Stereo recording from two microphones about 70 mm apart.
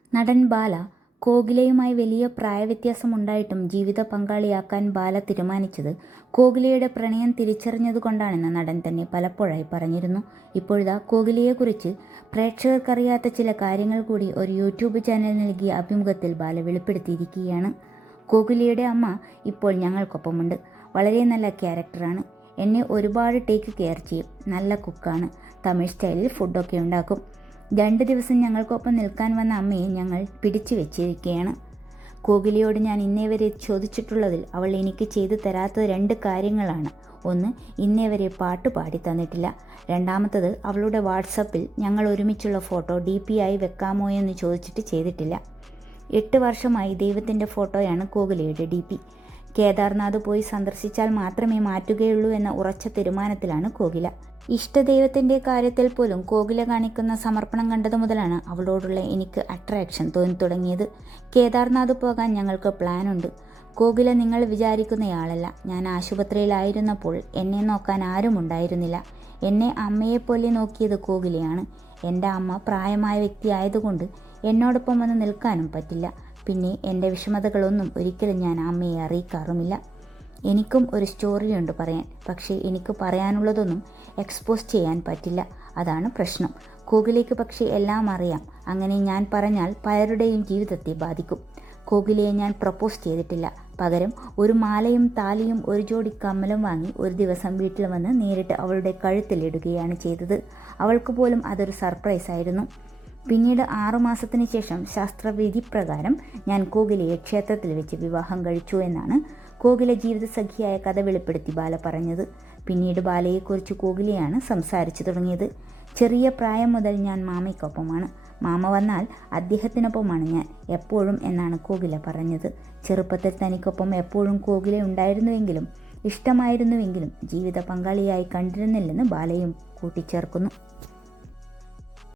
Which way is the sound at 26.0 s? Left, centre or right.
Right.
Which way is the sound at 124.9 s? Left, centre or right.
Right.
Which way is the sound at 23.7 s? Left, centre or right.
Right.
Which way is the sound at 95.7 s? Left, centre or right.
Centre.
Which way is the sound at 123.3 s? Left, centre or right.
Right.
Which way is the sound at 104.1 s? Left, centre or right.
Right.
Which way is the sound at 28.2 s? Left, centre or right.
Right.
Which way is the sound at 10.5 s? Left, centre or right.
Right.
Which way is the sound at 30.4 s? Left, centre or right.
Right.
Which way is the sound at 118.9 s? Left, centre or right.
Right.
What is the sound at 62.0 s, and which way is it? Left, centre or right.
Speech, right.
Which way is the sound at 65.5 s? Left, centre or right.
Right.